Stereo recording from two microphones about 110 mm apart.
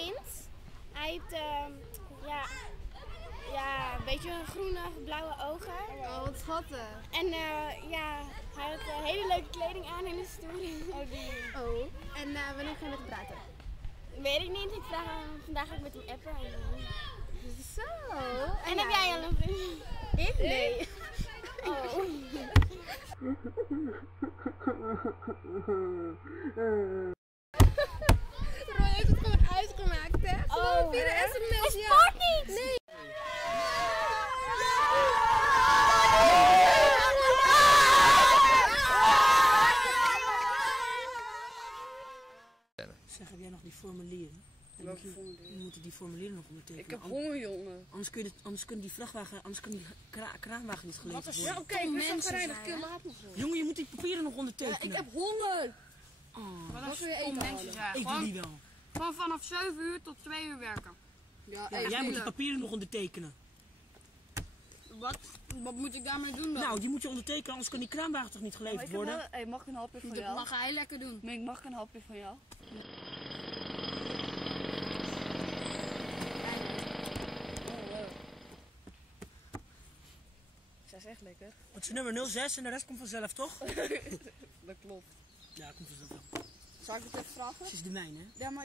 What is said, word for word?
Kind. Hij heeft uh, ja, ja, een beetje groene, blauwe ogen. Oh, wat schattig. En uh, ja, hij heeft uh, hele leuke kleding aan in de stoel. Oh, die. Oh. En uh, wanneer ga je met hem praten? Weet ik niet. Ik vraag hem, vandaag ga ik met hem appen. En, uh, Zo. En, en heb jij al een vriend? Ik? Nee. Oh. Roy heeft het gewoon uitgemaakt, hè? Gewoon oh, via de S M S. Ik sport niet! Nee. Zeg, heb jij nog die formulieren? Welke formulieren? We moeten die formulieren nog ondertekenen. Ik heb honger, jongen. Anders kun je anders kunnen die vrachtwagen, anders kan die kra kraanwagen niet geleverd worden. Ja, oké, ik ben zagrijnig, kill laat nog zo. Jongen, je moet die papieren nog ondertekenen. Ja, ik heb honger. Oh, wat wil je eten mensen zijn? Ik wil die wel. Gewoon vanaf zeven uur tot twee uur werken. Ja, ja, jij moet die papieren nog ondertekenen. Wat? Wat moet ik daarmee doen dan? Nou, die moet je ondertekenen, anders kan die kraanwagen toch niet geleverd ja, worden? Wel, hey, mag ik een hapje van jou? Dat mag hij lekker doen. Nee, mag ik een hapje van jou? Dat is echt lekker. Dat is nummer nul zes en de rest komt vanzelf, toch? Dat klopt. Ja, komt vanzelf. Zal ik het even vragen? Het is de mijn, hè? Ja, maar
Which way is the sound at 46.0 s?
25° left (ahead or behind).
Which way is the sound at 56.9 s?
45° right (ahead or behind).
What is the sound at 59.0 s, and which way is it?
Speech, centre (ahead or behind).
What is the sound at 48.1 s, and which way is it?
Speech, 10° left (ahead or behind).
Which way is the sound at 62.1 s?
15° left (ahead or behind).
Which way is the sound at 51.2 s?
35° left (ahead or behind).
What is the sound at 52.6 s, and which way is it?
Speech, 20° right (ahead or behind).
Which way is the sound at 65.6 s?
25° left (ahead or behind).